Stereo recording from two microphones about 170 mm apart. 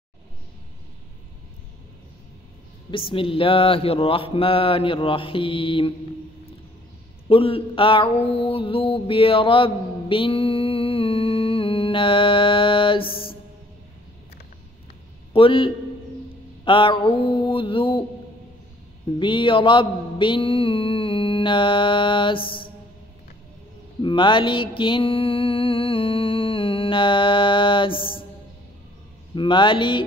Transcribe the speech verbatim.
बिस्मिल्लाहिर रहमानिर रहीम। कुल अऊज़ु बिरब्बिन नास। कुल अऊज़ु बिरब्बिन नास मालिकिन नास मालिक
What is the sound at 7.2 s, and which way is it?
Mantra, 35° left (ahead or behind).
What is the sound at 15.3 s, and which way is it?
A man's voice, 30° left (ahead or behind).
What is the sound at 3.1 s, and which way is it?
Speech, 30° left (ahead or behind).